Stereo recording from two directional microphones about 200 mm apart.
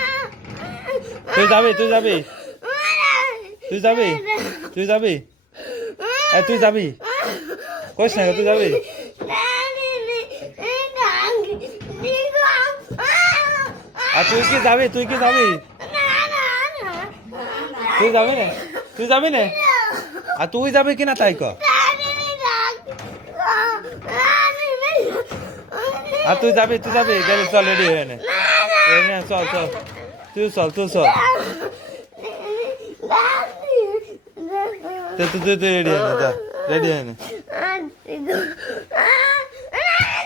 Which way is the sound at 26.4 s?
40° right (ahead or behind).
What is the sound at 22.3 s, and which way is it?
Child singing, 5° right (ahead or behind).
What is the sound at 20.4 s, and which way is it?
Speech, 40° right (ahead or behind).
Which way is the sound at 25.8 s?
20° right (ahead or behind).